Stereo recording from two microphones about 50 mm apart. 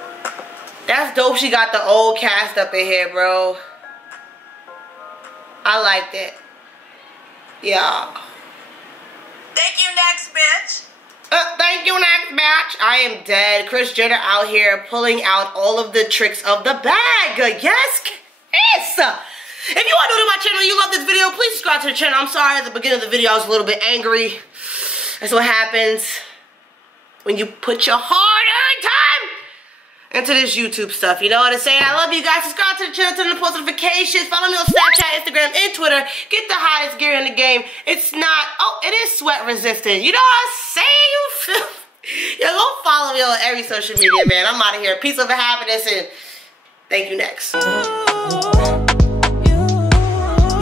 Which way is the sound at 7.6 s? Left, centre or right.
Centre.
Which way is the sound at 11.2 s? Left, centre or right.
Centre.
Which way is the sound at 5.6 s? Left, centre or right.
Centre.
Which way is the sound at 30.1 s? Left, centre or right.
Centre.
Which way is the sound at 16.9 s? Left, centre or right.
Centre.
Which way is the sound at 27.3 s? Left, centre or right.
Centre.